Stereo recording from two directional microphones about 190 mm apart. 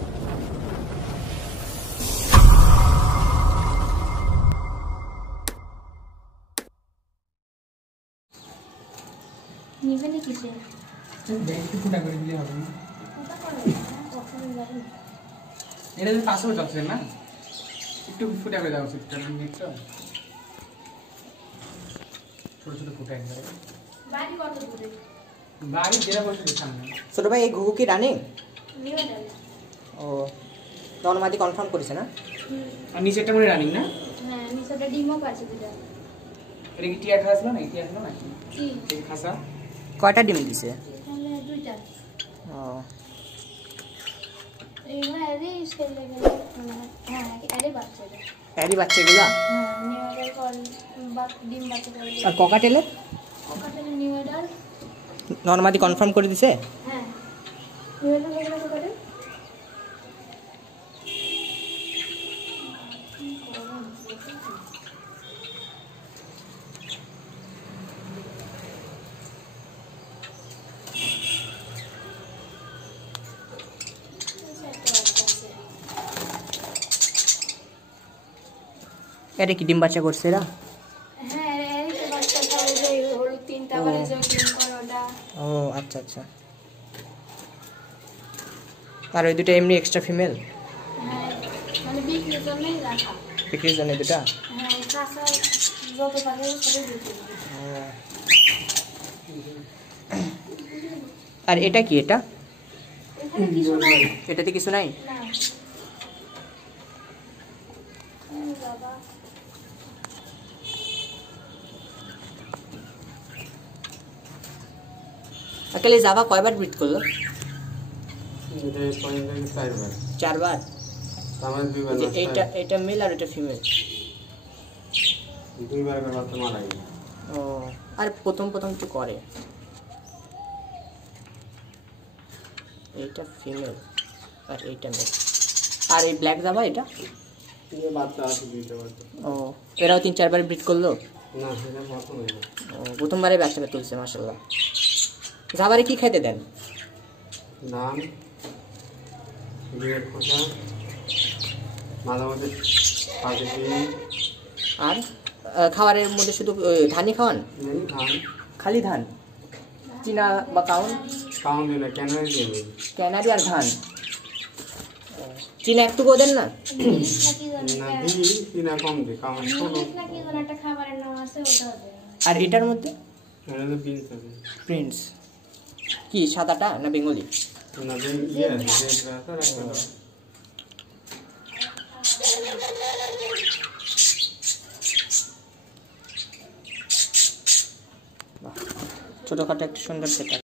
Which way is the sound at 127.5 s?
20° right (ahead or behind).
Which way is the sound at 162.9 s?
20° right (ahead or behind).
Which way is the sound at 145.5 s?
25° right (ahead or behind).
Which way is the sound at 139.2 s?
25° right (ahead or behind).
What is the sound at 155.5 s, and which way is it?
Speech, 25° right (ahead or behind).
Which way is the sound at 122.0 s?
30° right (ahead or behind).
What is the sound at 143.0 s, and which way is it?
Speech, 20° right (ahead or behind).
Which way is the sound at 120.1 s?
30° right (ahead or behind).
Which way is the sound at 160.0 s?
15° right (ahead or behind).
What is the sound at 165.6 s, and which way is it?
Speech, 30° right (ahead or behind).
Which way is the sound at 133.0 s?
25° right (ahead or behind).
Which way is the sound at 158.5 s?
15° right (ahead or behind).